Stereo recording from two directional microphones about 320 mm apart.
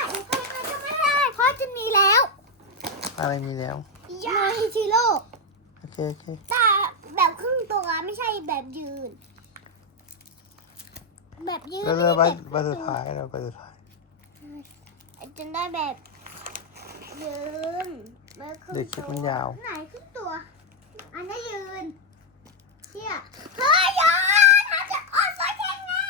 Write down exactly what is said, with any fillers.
ทำไมจะไม่ได้เพราะจะมีแล้วอะไรมีแล้วโมฮิชิโร่โอเคโอเคแต่แบบครึ่งตัวไม่ใช่แบบยืนแบบยืนแล้วใบใบสุดท้ายแล้วใบสุดท้ายจนได้แบบยืนเด็กคิดมันยาวไหนครึ่งตัวอันนี้ยืนเชี่ยเฮ้ย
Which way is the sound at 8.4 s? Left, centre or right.
Right.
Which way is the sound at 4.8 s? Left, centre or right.
Right.